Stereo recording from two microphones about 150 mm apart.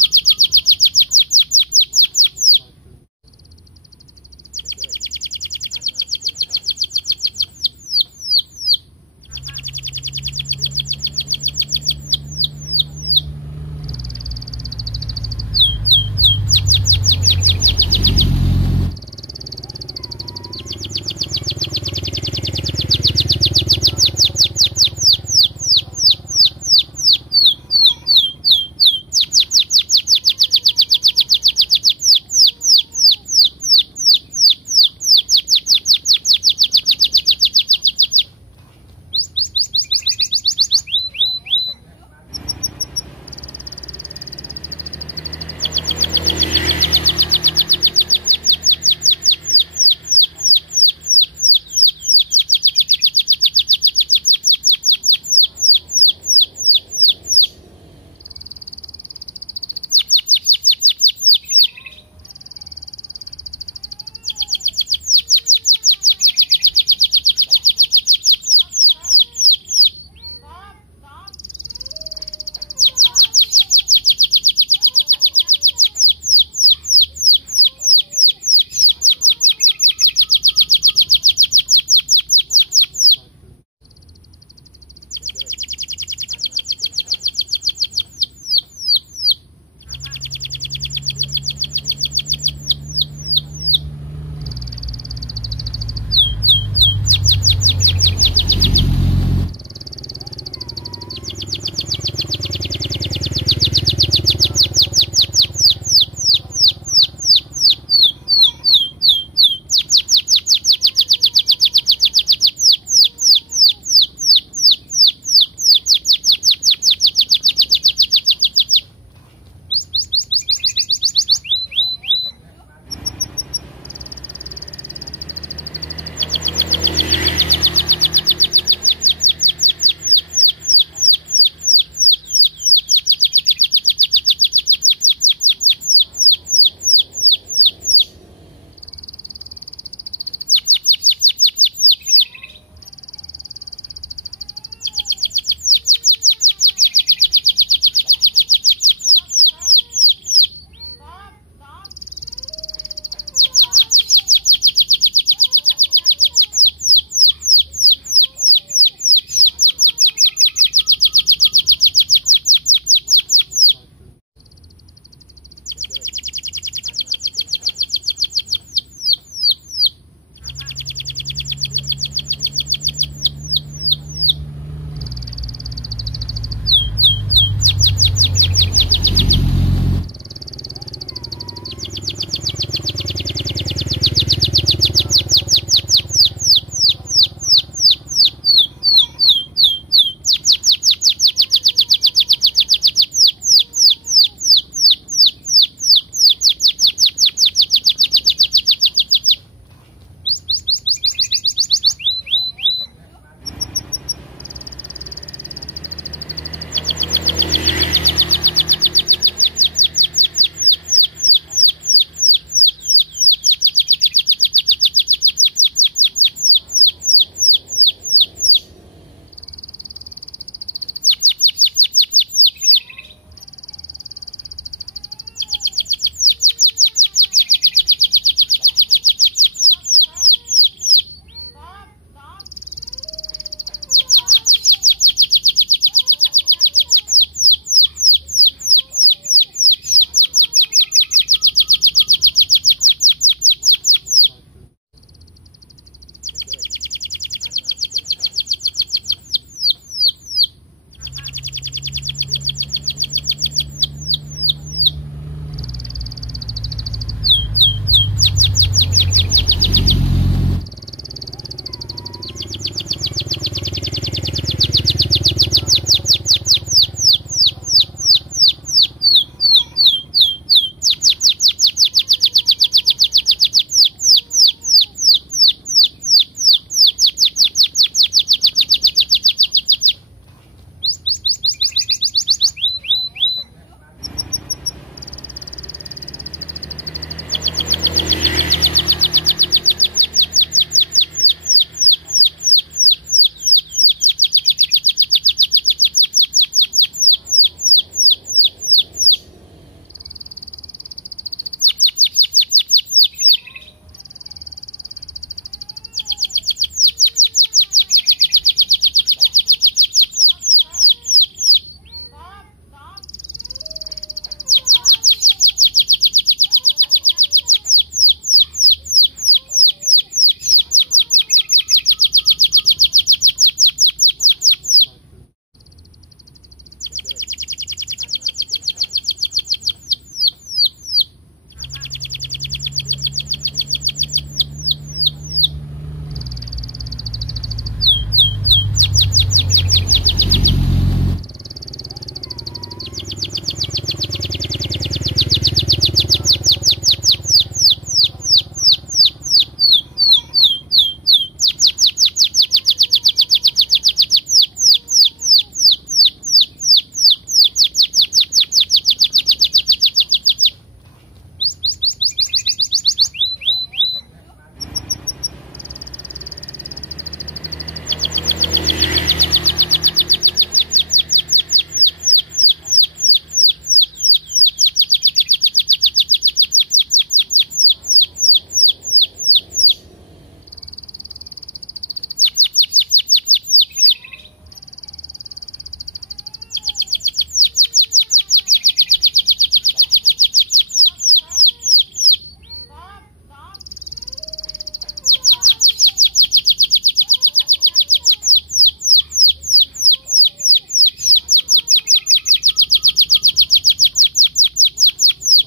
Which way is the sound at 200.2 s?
10° left (ahead or behind).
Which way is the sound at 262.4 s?
Centre (ahead or behind).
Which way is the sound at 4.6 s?
15° left (ahead or behind).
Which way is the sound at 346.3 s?
Centre (ahead or behind).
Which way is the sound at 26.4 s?
5° left (ahead or behind).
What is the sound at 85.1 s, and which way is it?
Bird, 15° left (ahead or behind).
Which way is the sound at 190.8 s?
Centre (ahead or behind).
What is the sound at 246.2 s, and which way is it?
Bird, 15° left (ahead or behind).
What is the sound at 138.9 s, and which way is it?
Frog, 10° left (ahead or behind).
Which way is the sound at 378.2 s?
15° left (ahead or behind).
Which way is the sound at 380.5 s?
10° left (ahead or behind).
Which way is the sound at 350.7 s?
Centre (ahead or behind).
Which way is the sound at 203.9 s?
10° left (ahead or behind).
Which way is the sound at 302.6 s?
10° left (ahead or behind).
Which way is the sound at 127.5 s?
15° left (ahead or behind).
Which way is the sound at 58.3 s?
10° left (ahead or behind).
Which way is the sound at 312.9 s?
15° left (ahead or behind).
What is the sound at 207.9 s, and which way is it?
Chirp, 15° left (ahead or behind).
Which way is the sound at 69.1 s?
15° left (ahead or behind).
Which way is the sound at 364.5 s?
10° left (ahead or behind).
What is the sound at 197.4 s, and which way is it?
Chirp, centre (ahead or behind).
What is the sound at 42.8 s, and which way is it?
Frog, 10° left (ahead or behind).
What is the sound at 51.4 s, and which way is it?
Bird, 15° left (ahead or behind).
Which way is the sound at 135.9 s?
15° left (ahead or behind).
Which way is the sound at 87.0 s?
25° left (ahead or behind).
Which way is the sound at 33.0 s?
Centre (ahead or behind).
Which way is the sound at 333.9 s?
15° left (ahead or behind).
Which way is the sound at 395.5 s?
15° left (ahead or behind).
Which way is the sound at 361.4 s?
10° left (ahead or behind).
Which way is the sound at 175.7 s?
5° left (ahead or behind).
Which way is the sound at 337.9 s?
10° left (ahead or behind).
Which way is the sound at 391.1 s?
15° left (ahead or behind).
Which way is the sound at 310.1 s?
15° left (ahead or behind).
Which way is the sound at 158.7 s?
15° left (ahead or behind).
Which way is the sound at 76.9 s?
15° left (ahead or behind).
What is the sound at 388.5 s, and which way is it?
Bird, 20° left (ahead or behind).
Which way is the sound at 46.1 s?
15° left (ahead or behind).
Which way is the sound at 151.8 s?
15° left (ahead or behind).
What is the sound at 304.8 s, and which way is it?
Bird, 20° left (ahead or behind).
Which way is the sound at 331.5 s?
10° left (ahead or behind).